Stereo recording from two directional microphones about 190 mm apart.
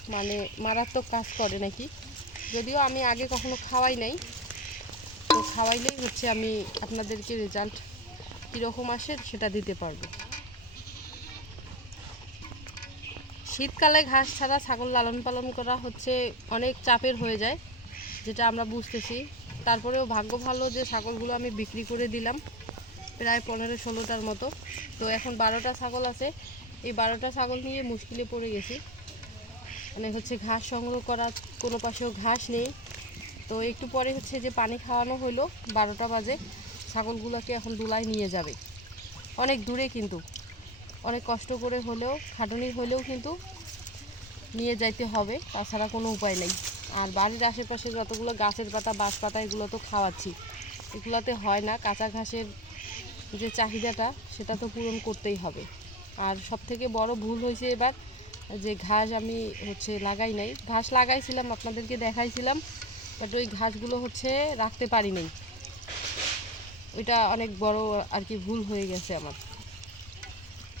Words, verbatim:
মানে মারাত্মক কাজ করে নাকি, যদিও আমি আগে কখনো খাওয়াই নাই, তো খাওয়াইলেই হচ্ছে আমি আপনাদেরকে রেজাল্ট কীরকম আসে সেটা দিতে পারবো। শীতকালে ঘাস ছাড়া ছাগল লালন পালন করা হচ্ছে অনেক চাপের হয়ে যায়, যেটা আমরা বুঝতেছি। তারপরেও ভাগ্য ভালো যে ছাগলগুলো আমি বিক্রি করে দিলাম, প্রায় পনেরো ষোলোটার মতো। তো এখন বারোটা ছাগল আছে, এই বারোটা ছাগল নিয়ে মুশকিলে পড়ে গেছি। মানে হচ্ছে ঘাস সংগ্রহ করা, কোনো পাশেও ঘাস নেই। তো একটু পরে হচ্ছে যে পানি খাওয়ানো হলো, বারোটা বাজে, ছাগলগুলোকে এখন দুলায় নিয়ে যাবে। অনেক দূরে, কিন্তু অনেক কষ্ট করে হলেও, খাটুনি হলেও কিন্তু নিয়ে যাইতে হবে, তাছাড়া কোনো উপায় নেই। আর বাড়ির আশেপাশে যতগুলো গাছের পাতা, বাঁশ পাতা, এগুলো তো খাওয়াচ্ছি, এগুলোতে হয় না। কাঁচা ঘাসের যে চাহিদাটা সেটা তো পূরণ করতেই হবে। আর সব থেকে বড় ভুল হয়েছে এবার যে ঘাস আমি হচ্ছে লাগাই নাই। ঘাস লাগাইছিলাম, আপনাদেরকে দেখাইছিলাম, বাট ওই ঘাসগুলো হচ্ছে রাখতে পারি নাই। ওইটা অনেক বড় আর কি ভুল হয়ে গেছে আমার।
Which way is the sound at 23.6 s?
40° left (ahead or behind).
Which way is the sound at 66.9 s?
35° left (ahead or behind).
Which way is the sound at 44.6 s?
35° left (ahead or behind).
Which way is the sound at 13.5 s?
40° left (ahead or behind).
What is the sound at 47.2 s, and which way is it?
Speech, 35° left (ahead or behind).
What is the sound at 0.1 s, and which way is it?
Speech, 45° left (ahead or behind).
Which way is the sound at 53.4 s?
40° left (ahead or behind).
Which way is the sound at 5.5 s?
35° left (ahead or behind).